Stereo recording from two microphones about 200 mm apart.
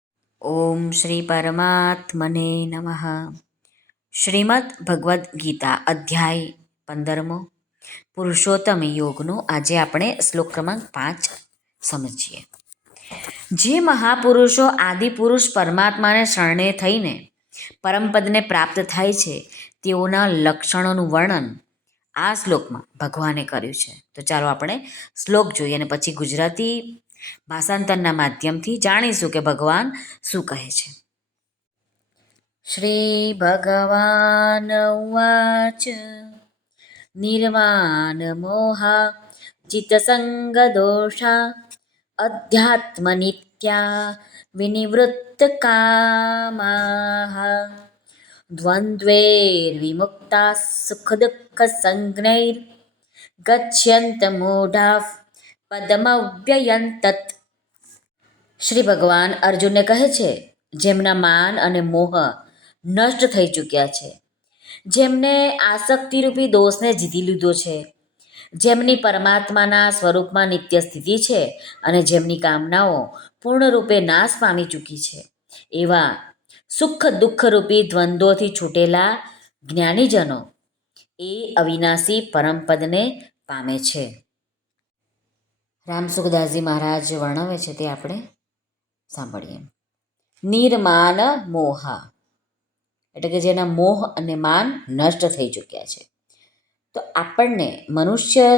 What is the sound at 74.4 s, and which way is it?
A woman's voice, 30° left (ahead or behind).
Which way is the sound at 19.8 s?
15° left (ahead or behind).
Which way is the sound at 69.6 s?
25° left (ahead or behind).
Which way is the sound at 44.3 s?
25° left (ahead or behind).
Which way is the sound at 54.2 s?
50° left (ahead or behind).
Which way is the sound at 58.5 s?
20° left (ahead or behind).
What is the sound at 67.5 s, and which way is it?
A woman's voice, 55° left (ahead or behind).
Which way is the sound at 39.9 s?
50° left (ahead or behind).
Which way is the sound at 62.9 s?
25° left (ahead or behind).